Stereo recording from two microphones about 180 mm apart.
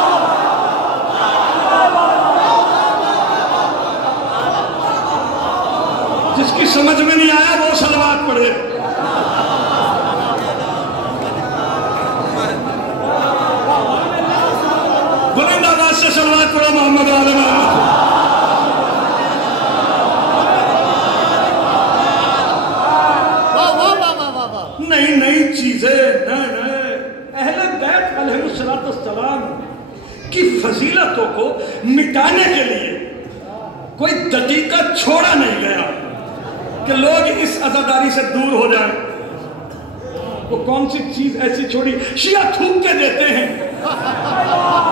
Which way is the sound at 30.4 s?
30° right (ahead or behind).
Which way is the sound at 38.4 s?
30° right (ahead or behind).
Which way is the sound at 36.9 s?
30° right (ahead or behind).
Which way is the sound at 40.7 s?
30° right (ahead or behind).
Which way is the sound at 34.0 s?
30° right (ahead or behind).